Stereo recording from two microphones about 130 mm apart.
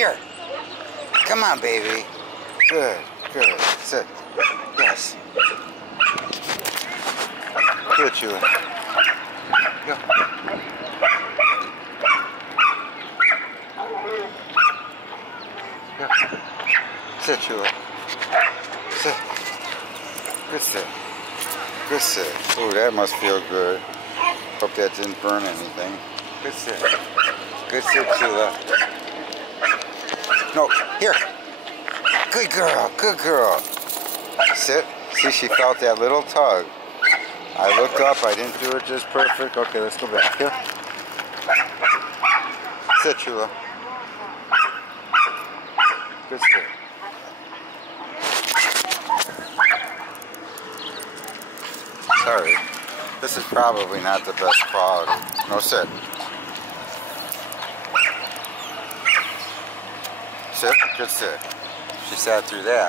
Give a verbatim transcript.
Here. Come on, baby. Good, good. Sit. Yes. Good, Chewy. Go. Go. Sit, Chewy. Sit. Good sit. Good sit. Oh, that must feel good. Hope that didn't burn anything. Good sit. Good sit, Chewy. No, here. Good girl, good girl. Sit. See, she felt that little tug. I looked up, I didn't do it just perfect. Okay, let's go back. Here. Sit, Chewy. Good sit. Sorry. This is probably not the best quality. No, sit. Sit. Good sit. She sat through that.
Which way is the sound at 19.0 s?
20° left (ahead or behind).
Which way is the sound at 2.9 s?
35° left (ahead or behind).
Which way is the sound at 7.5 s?
15° left (ahead or behind).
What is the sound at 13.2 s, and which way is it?
Dog, 20° left (ahead or behind).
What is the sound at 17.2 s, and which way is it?
Speech, 20° left (ahead or behind).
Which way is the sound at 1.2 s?
10° left (ahead or behind).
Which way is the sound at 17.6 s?
10° left (ahead or behind).